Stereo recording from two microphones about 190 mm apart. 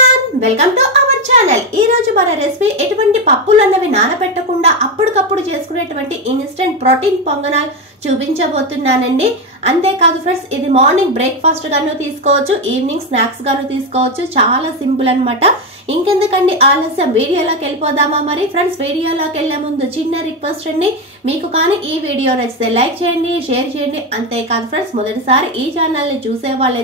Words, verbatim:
Welcome to our channel. ఈ రోజు మన రెసిపీ ఎటువంటి పప్పులు అన్నవి నానబెట్టకుండా అప్పటికప్పుడు చేసుకునేటువంటి ఇన్స్టెంట్ ప్రోటీన్ పొంగనాలు చూపించబోతున్నానండి। అంతేకాదు ఫ్రెండ్స్, ఇది మార్నింగ్ బ్రేక్ఫాస్ట్ గాను తీసుకోవచ్చు, ఈవినింగ్ స్నాక్స్ గాను తీసుకోవచ్చు। చాలా సింపుల్ అన్నమాట। ఇంకెందుకండి ఆలస్యం, వీడియోలోకి వెళ్ళిపోదామా మరి? ఫ్రెండ్స్, వీడియోలోకి వెళ్లే ముందు చిన్న రిక్వెస్ట్ అండి, మీకు కానీ ఈ వీడియో నచ్చితే లైక్ చేయండి, షేర్ చేయండి। అంతేకాదు ఫ్రెండ్స్, మొదటిసారి ఈ ఛానల్ ని చూసే వాళ్ళైతే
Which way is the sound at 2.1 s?
35° right (ahead or behind).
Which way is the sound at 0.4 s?
35° right (ahead or behind).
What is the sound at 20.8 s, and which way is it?
A woman's voice, 35° right (ahead or behind).